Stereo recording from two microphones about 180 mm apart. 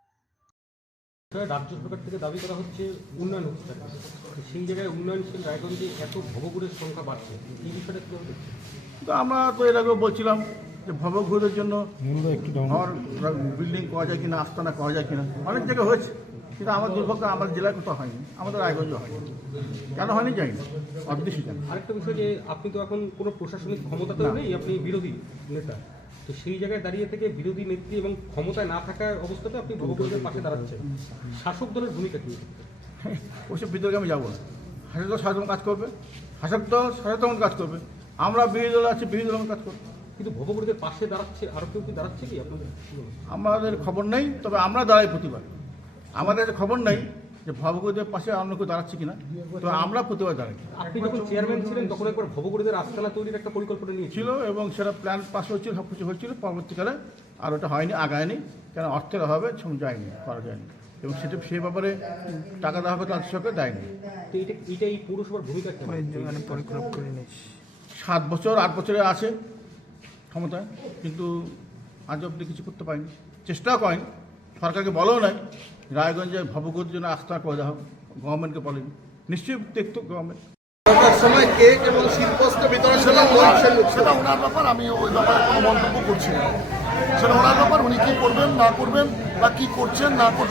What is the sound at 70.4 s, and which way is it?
A man's voice, 5° right (ahead or behind).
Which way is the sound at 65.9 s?
10° left (ahead or behind).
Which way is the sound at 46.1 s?
10° right (ahead or behind).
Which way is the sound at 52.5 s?
30° left (ahead or behind).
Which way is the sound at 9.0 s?
10° right (ahead or behind).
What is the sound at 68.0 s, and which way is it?
A man's voice, 10° right (ahead or behind).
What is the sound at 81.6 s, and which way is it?
Speech, 75° right (ahead or behind).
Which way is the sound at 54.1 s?
10° right (ahead or behind).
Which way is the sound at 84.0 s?
10° right (ahead or behind).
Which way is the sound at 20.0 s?
10° right (ahead or behind).